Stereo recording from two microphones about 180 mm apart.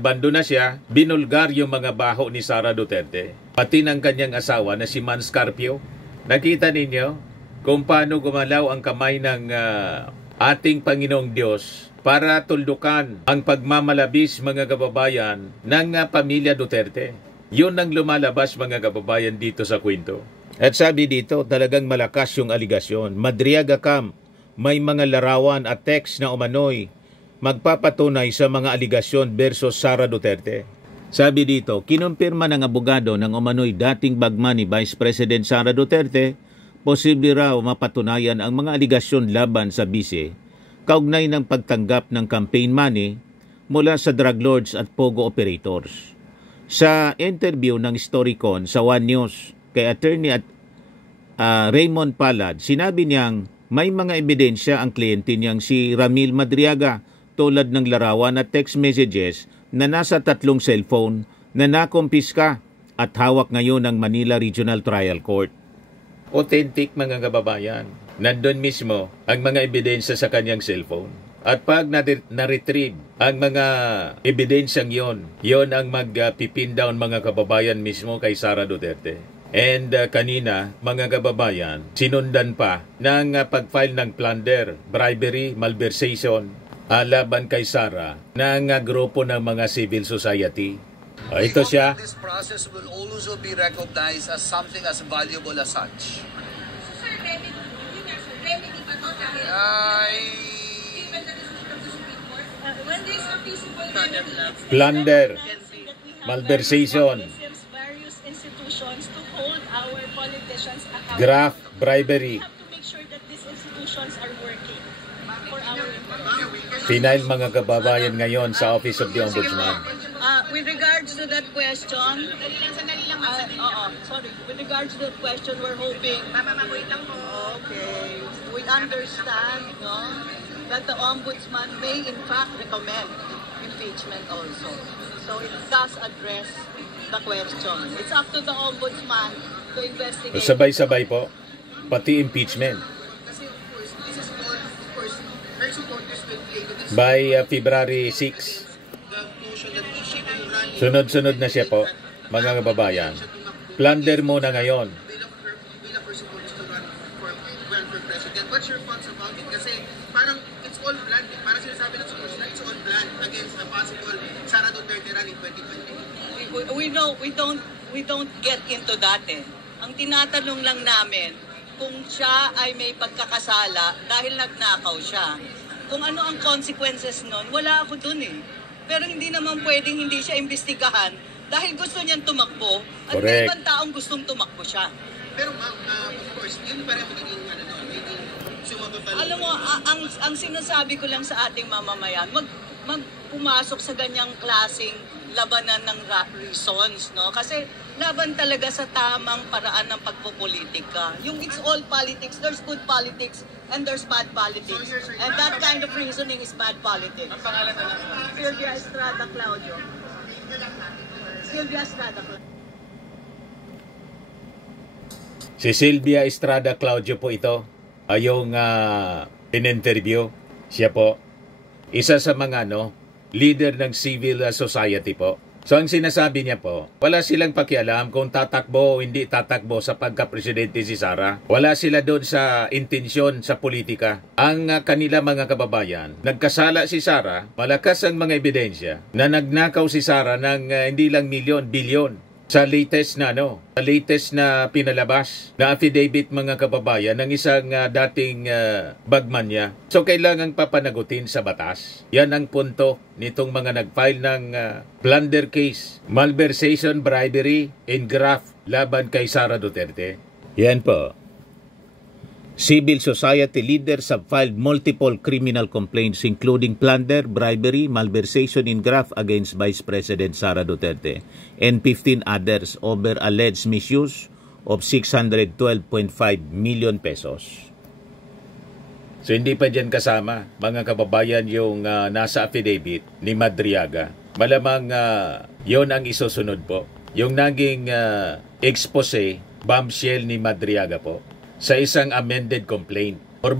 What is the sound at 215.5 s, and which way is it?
Speech, centre (ahead or behind).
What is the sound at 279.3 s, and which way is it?
A man's voice, 5° right (ahead or behind).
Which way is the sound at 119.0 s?
25° right (ahead or behind).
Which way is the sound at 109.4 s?
25° right (ahead or behind).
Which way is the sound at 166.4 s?
25° right (ahead or behind).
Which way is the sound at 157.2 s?
25° right (ahead or behind).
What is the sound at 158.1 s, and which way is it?
Speech, 25° right (ahead or behind).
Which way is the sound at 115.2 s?
25° right (ahead or behind).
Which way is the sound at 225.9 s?
5° right (ahead or behind).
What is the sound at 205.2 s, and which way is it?
A woman's voice, 20° right (ahead or behind).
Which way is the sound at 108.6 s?
25° right (ahead or behind).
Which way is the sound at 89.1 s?
5° right (ahead or behind).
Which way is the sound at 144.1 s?
25° right (ahead or behind).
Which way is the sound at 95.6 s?
65° right (ahead or behind).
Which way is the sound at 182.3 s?
30° right (ahead or behind).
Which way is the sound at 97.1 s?
30° right (ahead or behind).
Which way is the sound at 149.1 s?
30° right (ahead or behind).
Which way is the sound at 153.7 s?
Centre (ahead or behind).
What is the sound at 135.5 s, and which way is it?
Speech, 25° right (ahead or behind).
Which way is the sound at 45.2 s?
10° right (ahead or behind).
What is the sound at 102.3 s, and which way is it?
Speech, 25° right (ahead or behind).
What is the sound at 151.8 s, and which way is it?
A man's voice, 30° right (ahead or behind).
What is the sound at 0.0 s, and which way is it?
A man's voice, 5° right (ahead or behind).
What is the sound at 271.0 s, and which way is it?
Speech, 10° right (ahead or behind).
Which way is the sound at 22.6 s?
5° right (ahead or behind).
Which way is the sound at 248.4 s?
Centre (ahead or behind).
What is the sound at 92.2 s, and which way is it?
Speech, 25° right (ahead or behind).